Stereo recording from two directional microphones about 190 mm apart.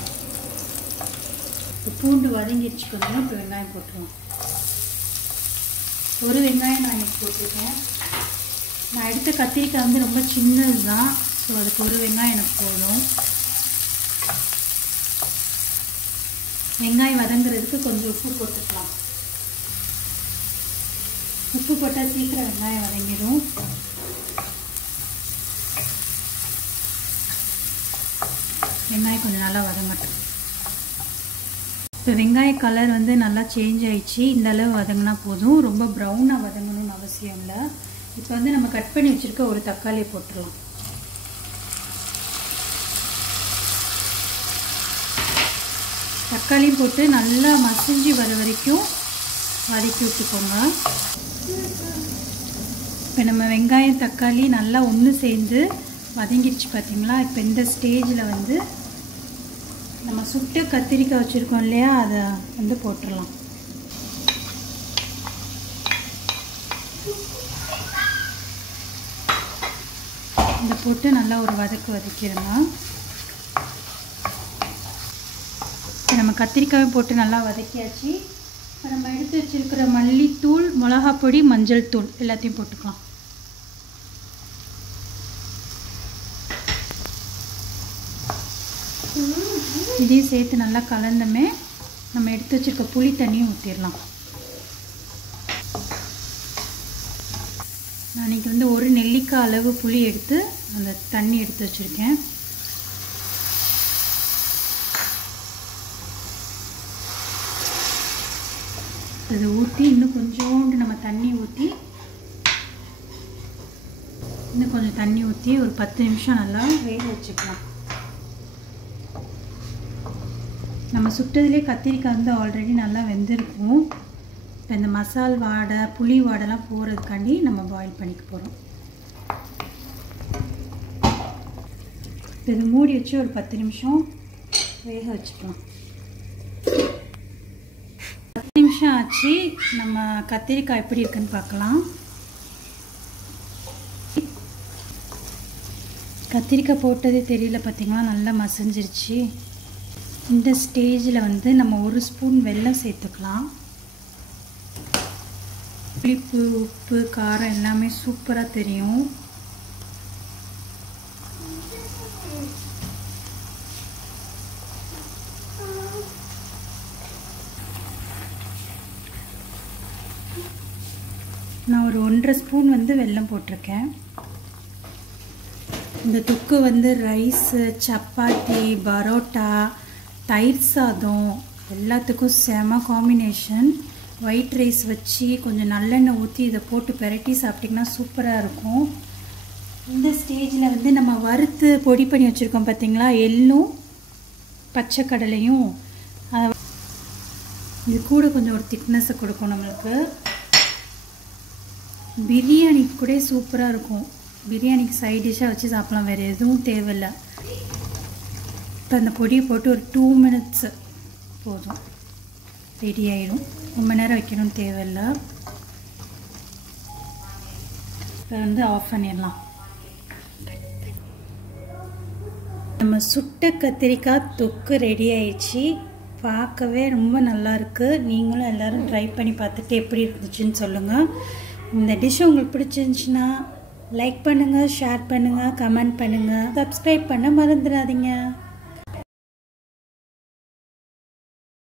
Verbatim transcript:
பூண்டு வதங்கிடுச்சு கொஞ்சம். இப்போ வெங்காயம் போட்டுருவோம். ஒரு வெங்காயம் நான் இன்னைக்கு போட்டிருக்கேன். நான் எடுத்த கத்திரிக்காய் வந்து ரொம்ப சின்னது தான். ஸோ அதுக்கு ஒரு வெங்காயம் எனக்கு போதும். வெங்காயம் வதங்குறதுக்கு கொஞ்சம் உப்பு போட்டுக்கலாம். உப்பு போட்டால் சீக்கிரம் வெங்காயம் வதங்கிடும். வெங்காயம் கொஞ்சம் நல்லா வதங்கட்டும். இப்போ வெங்காய கலர் வந்து நல்லா சேஞ்ச் ஆயிடுச்சு. இந்த அளவு வதங்கினா போதும். ரொம்ப ப்ரௌனாக வதங்கணும்னு அவசியம் இல்லை. இப்போ வந்து நம்ம கட் பண்ணி வச்சுருக்க ஒரு தக்காளியை போட்டுடலாம். தக்காளியும் போட்டு நல்லா மசிஞ்சு வர வரைக்கும் வதக்கி விட்டுக்கோங்க. இப்போ நம்ம வெங்காயம் தக்காளி நல்லா ஒன்று சேர்ந்து வதங்கிடுச்சு பார்த்தீங்களா? இப்போ இந்த ஸ்டேஜில் வந்து நம்ம சுட்டு கத்திரிக்காய் வச்சுருக்கோம் இல்லையா, அதை வந்து போட்டுடலாம். இதை போட்டு நல்லா ஒரு வதக்கு வதக்கிடலாம். நம்ம கத்திரிக்காயும் போட்டு நல்லா வதக்கியாச்சு. இப்போ நம்ம எடுத்து வச்சுருக்கிற மல்லித்தூள், மிளகாப்பொடி, மஞ்சள் தூள் எல்லாத்தையும் போட்டுக்கலாம். இதையும் சேர்த்து நல்லா கலந்துமே நம்ம எடுத்து வச்சுருக்க புளி தண்ணியும் ஊற்றிடலாம். நான் இன்றைக்கி வந்து ஒரு நெல்லிக்காய் அளவு புளி எடுத்து அந்த தண்ணி எடுத்து வச்சுருக்கேன். இதை ஊற்றி இன்னும் கொஞ்சோண்டு நம்ம தண்ணி ஊற்றி இன்னும் கொஞ்சம் தண்ணி ஊற்றி ஒரு பத்து நிமிஷம் நல்லா வேக வச்சுக்கலாம். நம்ம சுட்டதுலேயே கத்திரிக்காய் வந்து ஆல்ரெடி நல்லா வெந்திருக்கும். இப்போ இந்த மசால் வாடை, புளி வாடைலாம் போகிறதுக்காண்டி நம்ம பாயில் பண்ணிக்க போகிறோம். இது மூடி வச்சு ஒரு பத்து நிமிஷம் வேக வச்சுக்கலாம். பத்து நிமிஷம் ஆச்சு. நம்ம கத்திரிக்காய் எப்படி இருக்குன்னு பார்க்கலாம். கத்திரிக்காய் போட்டதே தெரியல பார்த்தீங்களா, நல்லா மசிஞ்சிருச்சு. இந்த ஸ்டேஜில் வந்து நம்ம ஒரு ஸ்பூன் வெல்லம் சேர்த்துக்கலாம். புளிப்பு, உப்பு, காரம் எல்லாமே சூப்பராக தெரியும். நான் ஒரு ஒன்றரை ஸ்பூன் வந்து வெல்லம் போட்டிருக்கேன். இந்த தொக்கு வந்து ரைஸு, சப்பாத்தி, பரோட்டா, தயிர் சாதம் எல்லாத்துக்கும் செம காம்பினேஷன். ஒயிட் ரைஸ் வச்சு கொஞ்சம் நல்லெண்ணெய் ஊற்றி இதை போட்டு பெரட்டி சாப்பிட்டிங்கன்னா சூப்பராக இருக்கும். இந்த ஸ்டேஜில் வந்து நம்ம வறுத்து பொடி பண்ணி வச்சுருக்கோம் பார்த்தீங்களா, எள்ளும் பச்சை கடலையும், இது கூட கொஞ்சம் ஒரு திக்னஸை கொடுக்கும் நம்மளுக்கு. பிரியாணிக்கு கூட சூப்பராக இருக்கும். பிரியாணிக்கு சைட் டிஷ்ஷாக வச்சு சாப்பிடலாம், வேறு எதுவும் தேவையில்லை. இப்போ அந்த பொடியை போட்டு ஒரு டூ மினிட்ஸு போதும், ரெடி ஆகிடும். ரொம்ப நேரம் வைக்கணும்னு தேவையில்லை. இப்போ வந்து ஆஃப் பண்ணிடலாம். நம்ம சுட்ட கத்திரிக்காய் தொக்கு ரெடி ஆயிடுச்சு. பார்க்கவே ரொம்ப நல்லாயிருக்கு. நீங்களும் எல்லோரும் ட்ரை பண்ணி பார்த்துட்டு எப்படி இருந்துச்சுன்னு சொல்லுங்கள். இந்த டிஷ் உங்களுக்கு பிடிச்சிருந்துச்சுன்னா லைக் பண்ணுங்கள், ஷேர் பண்ணுங்கள், கமெண்ட் பண்ணுங்கள், சப்ஸ்கிரைப் பண்ண மறந்துடாதீங்க.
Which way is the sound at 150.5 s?
50° right (ahead or behind).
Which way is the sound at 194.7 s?
40° right (ahead or behind).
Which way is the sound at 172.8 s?
45° right (ahead or behind).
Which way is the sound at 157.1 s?
55° right (ahead or behind).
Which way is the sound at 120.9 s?
50° right (ahead or behind).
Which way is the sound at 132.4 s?
40° right (ahead or behind).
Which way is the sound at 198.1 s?
50° right (ahead or behind).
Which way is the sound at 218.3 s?
45° right (ahead or behind).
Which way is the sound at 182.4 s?
55° right (ahead or behind).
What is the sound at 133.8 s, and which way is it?
Speech, 30° right (ahead or behind).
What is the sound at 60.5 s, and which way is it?
Frying, 45° right (ahead or behind).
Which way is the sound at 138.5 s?
50° right (ahead or behind).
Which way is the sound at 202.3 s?
55° right (ahead or behind).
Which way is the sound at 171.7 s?
50° right (ahead or behind).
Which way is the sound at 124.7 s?
60° right (ahead or behind).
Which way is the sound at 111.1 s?
50° right (ahead or behind).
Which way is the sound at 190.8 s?
50° right (ahead or behind).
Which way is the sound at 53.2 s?
45° right (ahead or behind).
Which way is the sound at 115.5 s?
65° right (ahead or behind).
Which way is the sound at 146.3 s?
45° right (ahead or behind).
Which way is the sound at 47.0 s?
50° right (ahead or behind).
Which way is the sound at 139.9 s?
45° right (ahead or behind).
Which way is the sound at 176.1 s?
55° right (ahead or behind).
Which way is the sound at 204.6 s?
55° right (ahead or behind).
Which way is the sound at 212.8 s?
50° right (ahead or behind).